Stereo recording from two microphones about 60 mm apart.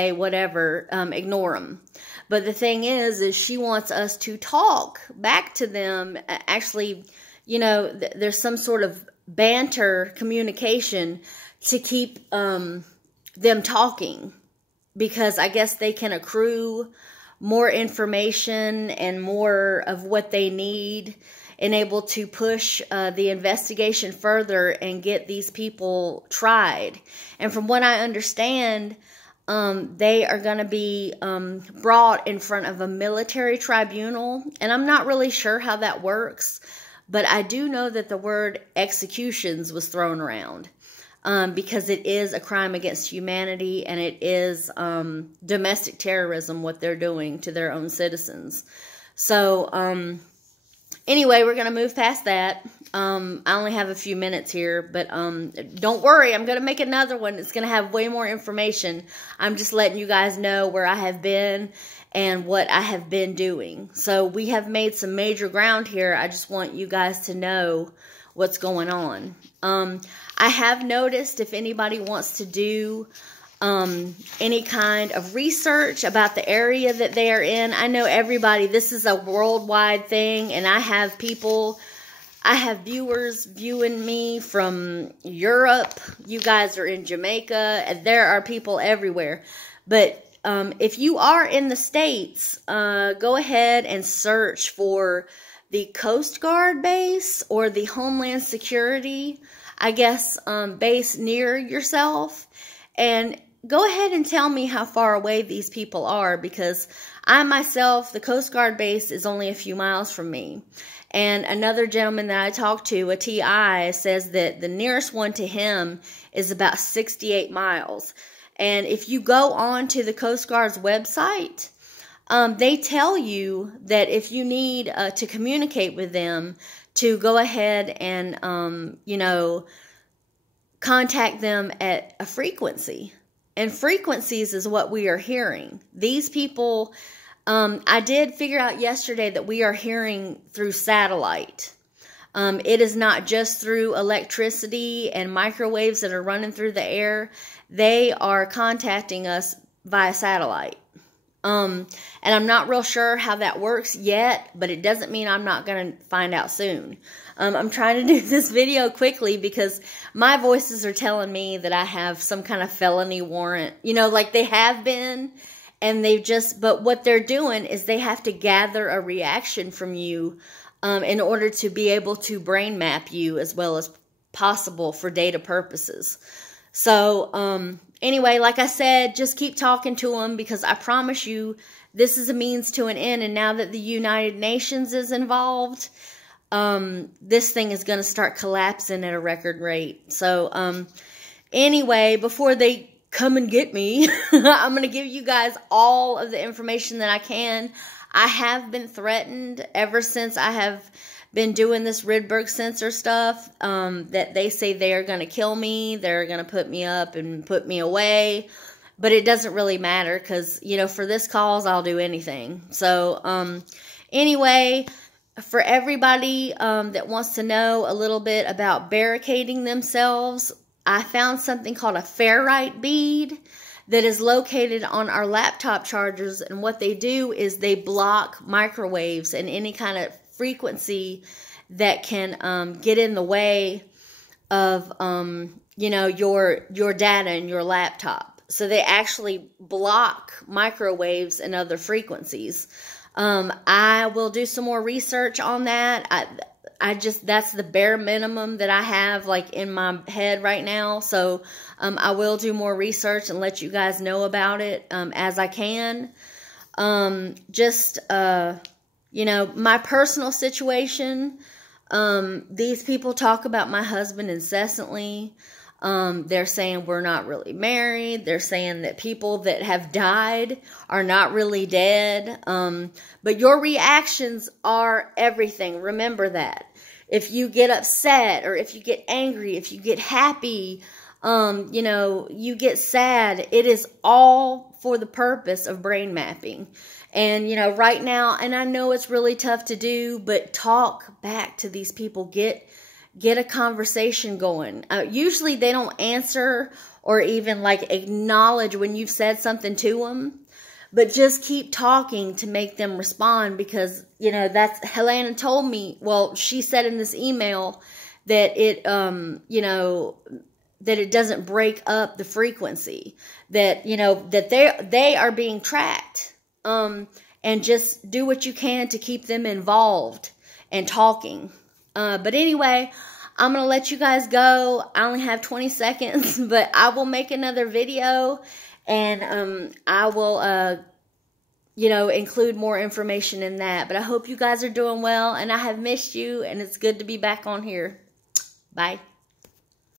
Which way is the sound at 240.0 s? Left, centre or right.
Right.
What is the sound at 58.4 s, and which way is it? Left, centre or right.
Speech, centre.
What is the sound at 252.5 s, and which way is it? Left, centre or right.
A woman's voice, right.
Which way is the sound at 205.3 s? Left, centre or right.
Centre.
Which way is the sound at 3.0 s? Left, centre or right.
Right.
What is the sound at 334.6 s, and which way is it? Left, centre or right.
Speech, centre.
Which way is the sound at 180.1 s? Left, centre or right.
Right.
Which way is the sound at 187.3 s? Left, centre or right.
Centre.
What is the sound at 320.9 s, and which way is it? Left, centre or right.
A woman's voice, centre.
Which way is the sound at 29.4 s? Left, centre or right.
Right.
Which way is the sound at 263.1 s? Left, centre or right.
Centre.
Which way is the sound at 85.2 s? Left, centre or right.
Centre.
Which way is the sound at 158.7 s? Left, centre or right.
Right.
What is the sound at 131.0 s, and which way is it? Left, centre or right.
Speech, centre.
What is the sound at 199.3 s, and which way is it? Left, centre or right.
A woman's voice, right.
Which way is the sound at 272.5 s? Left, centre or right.
Right.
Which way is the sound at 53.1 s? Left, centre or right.
Right.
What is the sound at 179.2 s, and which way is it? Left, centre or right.
A woman's voice, right.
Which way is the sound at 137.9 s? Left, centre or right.
Centre.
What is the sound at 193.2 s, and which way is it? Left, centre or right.
A woman's voice, right.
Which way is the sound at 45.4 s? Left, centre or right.
Right.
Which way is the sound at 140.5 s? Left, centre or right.
Centre.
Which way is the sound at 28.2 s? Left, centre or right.
Centre.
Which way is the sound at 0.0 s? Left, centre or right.
Right.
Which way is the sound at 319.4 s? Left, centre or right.
Right.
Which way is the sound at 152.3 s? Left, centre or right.
Right.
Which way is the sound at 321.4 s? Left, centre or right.
Right.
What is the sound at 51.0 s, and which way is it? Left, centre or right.
Speech, right.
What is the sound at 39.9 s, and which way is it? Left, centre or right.
Speech, right.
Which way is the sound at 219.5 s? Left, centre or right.
Right.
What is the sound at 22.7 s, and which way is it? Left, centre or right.
Speech, centre.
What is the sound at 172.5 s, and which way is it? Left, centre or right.
A woman's voice, centre.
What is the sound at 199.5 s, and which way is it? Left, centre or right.
Speech, centre.